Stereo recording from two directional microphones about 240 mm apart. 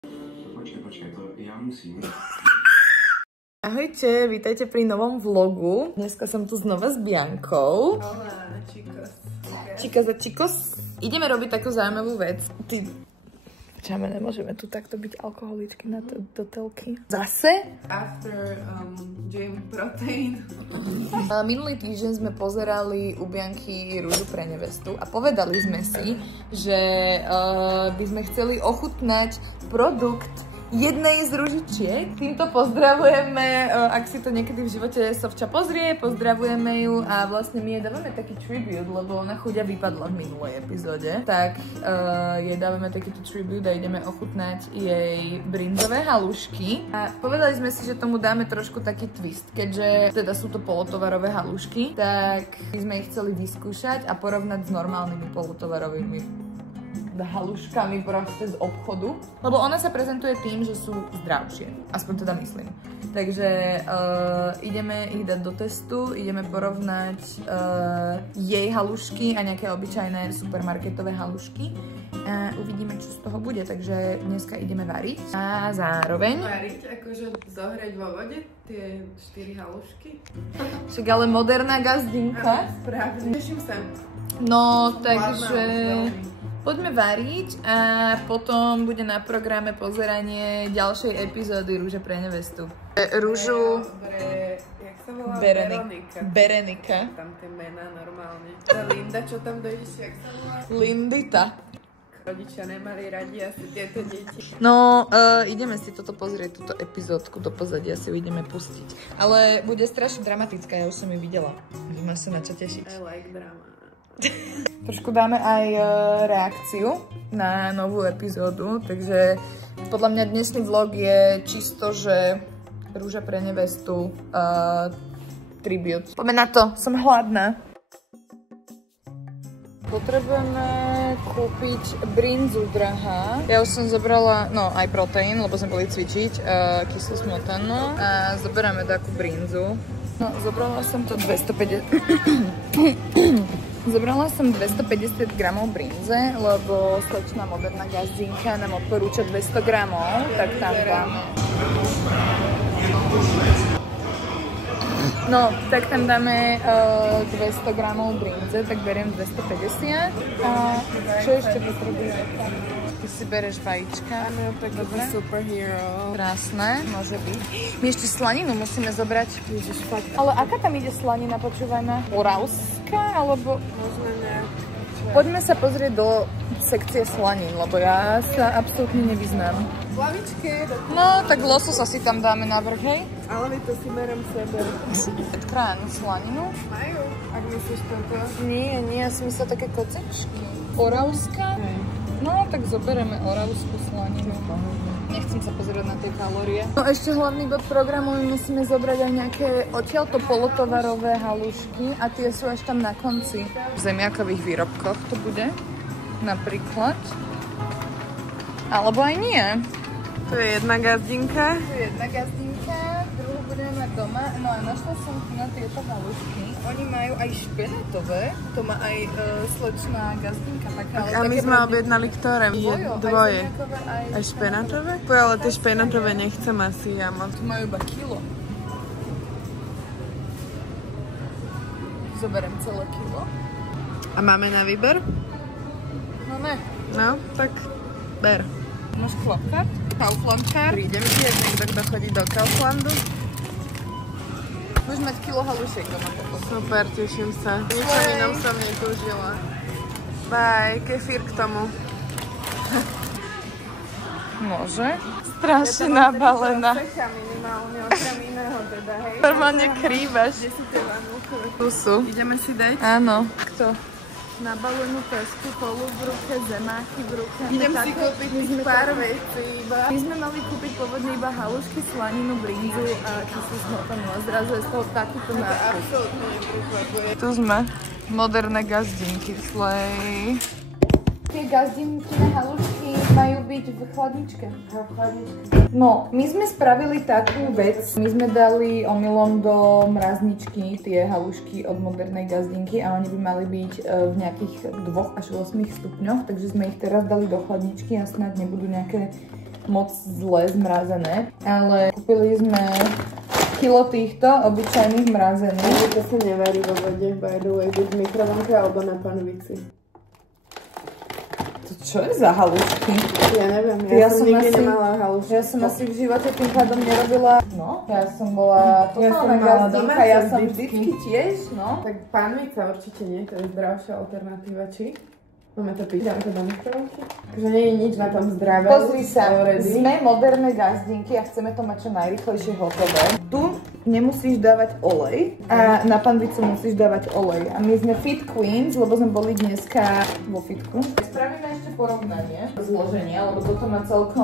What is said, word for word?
Počkej, počkej, to ja musím. Ahojte, vítajte pri novom vlogu. Dneska som tu znova s Biankou. Hola, chicos. Chicas a chicos. Ideme robiť takú zaujímavú vec. Ty... Počáme, nemôžeme tu takto byť alkoholičky na to, do telky. Zase? After um, gym protein. Minulý týždeň sme pozerali u Bianky Rúžu pre nevestu a povedali sme si, že uh, by sme chceli ochutnať produkt jednej z ružičiek. Týmto pozdravujeme, ak si to niekedy v živote Sofča pozrie, pozdravujeme ju a vlastne my jej dávame taký tribute, lebo ona chuďa vypadla v minulej epizóde. Tak uh, jej dávame takýto tribute a ideme ochutnať jej brinzové halušky. A povedali sme si, že tomu dáme trošku taký twist, keďže teda sú to polotovarové halušky, tak sme ich chceli vyskúšať a porovnať s normálnymi polotovarovými haluškami proste z obchodu, lebo ona sa prezentuje tým, že sú zdravšie, aspoň teda myslím. Takže uh, ideme ich dať do testu, ideme porovnať uh, jej halušky a nejaké obyčajné supermarketové halušky a uvidíme, čo z toho bude. Takže dneska ideme variť a zároveň... Variť, akože zohrieť vo vode tie štyri halušky. Však ale moderná gazdinka. Správne. Teším sa. No, takže... Poďme variť a potom bude na programe pozeranie ďalšej epizódy Rúže pre nevestu. Rúžu... Bre... Jak sa volá? Berenika. Berenika. Tam tie mená normálne. Tá Linda, čo tam dojdeš, jak sa volá? Lindita. Rodičia nemali radi asi tieto deti. No, uh, ideme si toto pozrieť, túto epizódku do pozadia si ju ideme pustiť. Ale bude strašne dramatická, ja už som ju videla. Máš sa na čo tešiť. I like drama. Trošku dáme aj reakciu na novú epizódu, takže podľa mňa dnešný vlog je čisto, že Rúža pre nevestu uh, tribute. Poďme na to, som hladná. Potrebujeme kúpiť brinzu, drahá. Ja už som zobrala, no aj proteín, lebo sme boli cvičiť, uh, kyslú smotanú a zoberieme takú brinzu. No, zobrala som to dvestopäťdesiat... Zobrala som dvestopäťdesiat gramov brinze, lebo slečná moderná gazdinka nám odporúča dvesto gramov, tak tam dáme. No, tak tam dáme uh, dvesto gramov brinze, tak beriem dvestopäťdesiat. A čo ešte potrebujeme? Ty si bereš vajíčka. Áno, tak dobré. Superhero. Krásne, môže byť. My ešte slaninu musíme zobrať. Ježiš, fakt. Ale aká tam ide slanina, počúvajme? Oravská, alebo... Možno ne. Poďme sa pozrieť do sekcie slanín, lebo ja sa absolútne nevyznám. Hlavičke. No, tak lososa si tam dáme na vrch, hej? Ale my to si berem sebe. Krán slaninu. Majú, ak myslíš toto? Nie, nie, ja si myslím také kocečky. Oravská? Hej. No, tak zoberieme oravskú slaninu. Nechcem sa pozerať na tie kalórie. No ešte hlavný bod programu, my musíme zobrať aj nejaké odtiaľto polotovarové halušky a tie sú až tam na konci. V zemiakových výrobkoch to bude napríklad. Alebo aj nie. To je jedna gazdinka. To je jedna gazdinka, druhú budeme mať doma. No a našla som na tieto halušky. Oni majú aj špenátové. To má aj uh, slečná gazdinka. Taká, tak, a my sme objednali ktoré? Dvojo, dvoje. Aj, aj špenátové? Aj ale tie špenátové nechcem asi. Ja mám. Tu majú iba kilo. Zoberiem celé kilo. A máme na výber? No ne. No, tak ber. Máš Clubcard? Kauflandcard? Prídem ti, jak niekto, kto chodí do Kauflandu. Budeš mať kilo halušiek doma potom. Super, teším sa. Ničom inom som netúžila. Bye, kefír k tomu. Môže? Strašne nabalená. Minimálne, okrem iného teda, hej. Normálne krývaš. Kde sú tie vanúkové? Tu sú. Ideme si dať? Áno. Kto? Nabalenú pesku, kolu v ruke, zemáky v ruke. Idem si kúpiť pár vecí iba. My sme mali kúpiť pôvodne iba halušky, slaninu, brinzu a kyslú smotanu a zrazu je z toho takýto nákup. To absolútne neprekvapuje. Tu sme. Moderné gazdinky. Slej. Tie gazdinky na halušky majú byť v chladničke. V chladničke. No, my sme spravili takú vec. My sme dali omylom do mrazničky tie halušky od modernej gazdinky a oni by mali byť v nejakých dvoch až ôsmich stupňoch, takže sme ich teraz dali do chladničky a snad nebudú nejaké moc zle zmrazené. Ale kúpili sme kilo týchto obyčajných mrazených. To sa nevarí vo vode, by the way, buď v mikrovlnke alebo na panvici. Čo je za halušky? Ja neviem, ja, ja som nikdy asi, nemala halušky. Ja som asi v živote tým pádom nerobila. No, ja som bola totálna ja gazdinka, ja som vždycky tiež, no. Tak pánvica určite nie, to je zdravšia alternatíva, či? Máme to piť, dáme to do mikrovlnky? Takže nie je nič na tom zdravé. Pozri sa, sme moderné gazdinky a chceme to mať čo najrýchlejšie hotové. Tu nemusíš dávať olej a na panvicu musíš dávať olej. A my sme Fit Queens, lebo sme boli dneska vo fitku. Spravíme ešte porovnanie zloženia, lebo toto má celkom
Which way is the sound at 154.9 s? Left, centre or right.
Centre.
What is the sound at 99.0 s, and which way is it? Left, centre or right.
Speech, centre.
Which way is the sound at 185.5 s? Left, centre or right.
Centre.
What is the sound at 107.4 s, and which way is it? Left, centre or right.
Music, left.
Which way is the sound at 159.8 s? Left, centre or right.
Centre.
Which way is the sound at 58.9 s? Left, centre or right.
Centre.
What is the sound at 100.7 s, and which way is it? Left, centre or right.
A woman's voice, centre.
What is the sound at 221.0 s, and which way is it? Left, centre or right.
A woman's voice, centre.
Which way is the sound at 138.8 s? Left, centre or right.
Centre.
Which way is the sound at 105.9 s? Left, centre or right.
Centre.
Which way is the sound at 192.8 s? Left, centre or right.
Centre.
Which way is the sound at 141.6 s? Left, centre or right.
Centre.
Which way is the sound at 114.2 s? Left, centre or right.
Right.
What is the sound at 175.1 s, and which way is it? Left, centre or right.
Speech, centre.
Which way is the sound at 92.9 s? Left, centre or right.
Centre.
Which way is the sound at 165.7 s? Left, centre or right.
Left.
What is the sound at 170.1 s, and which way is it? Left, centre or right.
Speech, centre.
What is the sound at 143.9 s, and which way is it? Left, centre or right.
Speech, centre.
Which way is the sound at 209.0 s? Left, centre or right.
Centre.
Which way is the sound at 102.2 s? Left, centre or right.
Centre.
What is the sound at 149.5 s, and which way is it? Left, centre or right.
Speech, centre.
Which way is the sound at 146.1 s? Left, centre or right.
Centre.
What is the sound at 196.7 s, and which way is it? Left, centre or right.
Speech, centre.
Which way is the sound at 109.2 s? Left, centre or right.
Right.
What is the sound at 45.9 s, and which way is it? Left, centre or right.
Speech, centre.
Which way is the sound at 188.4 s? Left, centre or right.
Centre.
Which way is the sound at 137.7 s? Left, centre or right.
Centre.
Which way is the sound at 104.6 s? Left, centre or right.
Left.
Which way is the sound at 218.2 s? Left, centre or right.
Left.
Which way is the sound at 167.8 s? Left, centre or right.
Centre.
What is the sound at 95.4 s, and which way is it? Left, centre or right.
A woman's voice, right.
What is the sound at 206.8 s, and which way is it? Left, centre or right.
Speech, centre.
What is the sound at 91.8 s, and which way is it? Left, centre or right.
Speech, centre.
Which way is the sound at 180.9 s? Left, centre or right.
Centre.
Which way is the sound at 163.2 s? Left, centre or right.
Centre.